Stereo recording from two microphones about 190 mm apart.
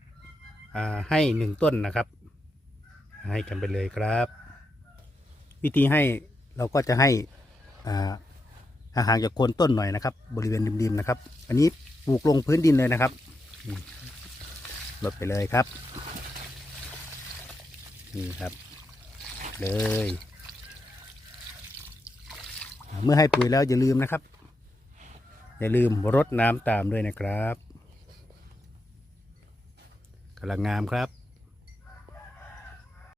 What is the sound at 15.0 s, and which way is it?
A man's voice, 15° left (ahead or behind).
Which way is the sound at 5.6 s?
10° left (ahead or behind).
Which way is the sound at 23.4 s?
20° left (ahead or behind).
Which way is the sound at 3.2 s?
5° left (ahead or behind).